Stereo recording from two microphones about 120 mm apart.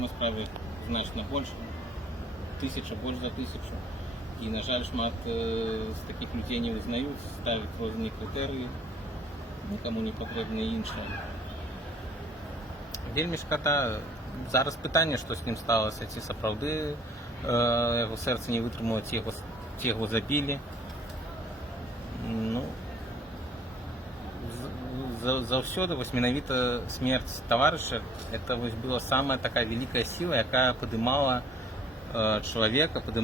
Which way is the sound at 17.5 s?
25° left (ahead or behind).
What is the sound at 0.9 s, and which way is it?
Speech, 75° left (ahead or behind).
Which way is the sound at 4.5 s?
65° left (ahead or behind).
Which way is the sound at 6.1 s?
65° left (ahead or behind).